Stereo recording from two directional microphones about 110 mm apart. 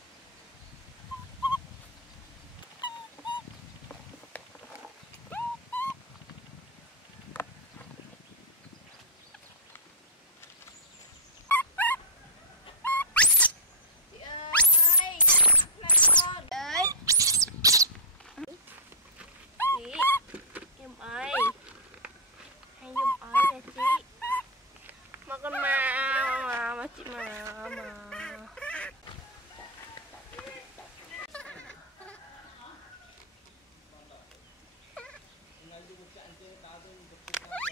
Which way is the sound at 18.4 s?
5° left (ahead or behind).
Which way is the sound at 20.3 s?
10° right (ahead or behind).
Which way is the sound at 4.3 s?
15° left (ahead or behind).